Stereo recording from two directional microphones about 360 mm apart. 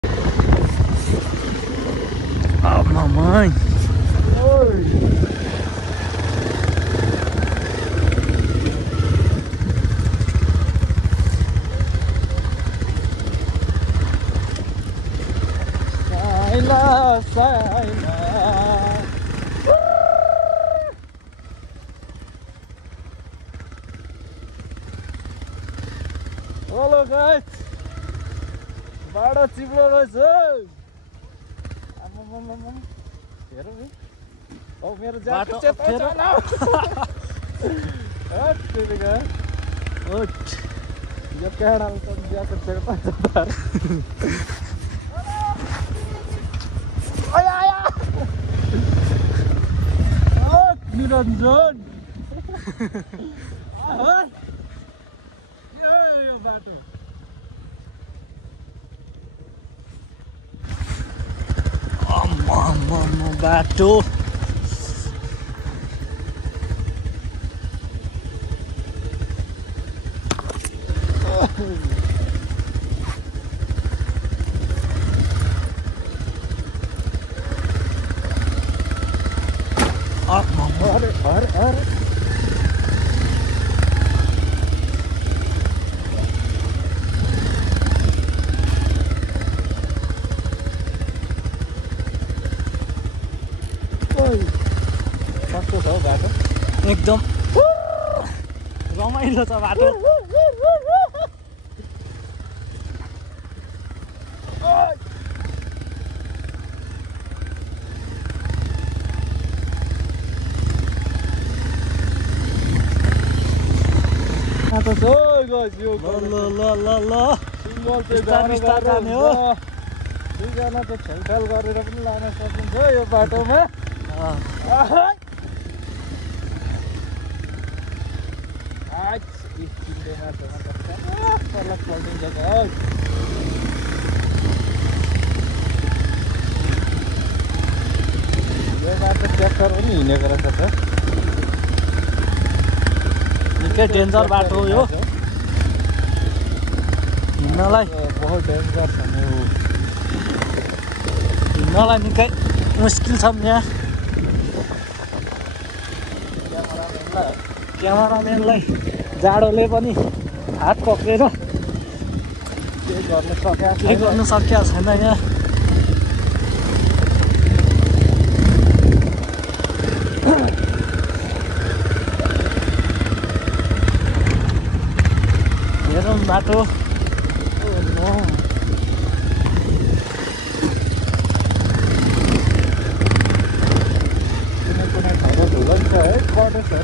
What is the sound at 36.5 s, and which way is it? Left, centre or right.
Speech, centre.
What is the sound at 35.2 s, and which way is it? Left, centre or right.
Speech, centre.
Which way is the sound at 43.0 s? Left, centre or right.
Centre.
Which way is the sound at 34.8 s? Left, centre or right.
Left.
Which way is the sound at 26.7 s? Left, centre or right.
Left.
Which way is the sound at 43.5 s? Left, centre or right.
Centre.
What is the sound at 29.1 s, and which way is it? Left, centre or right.
Speech, left.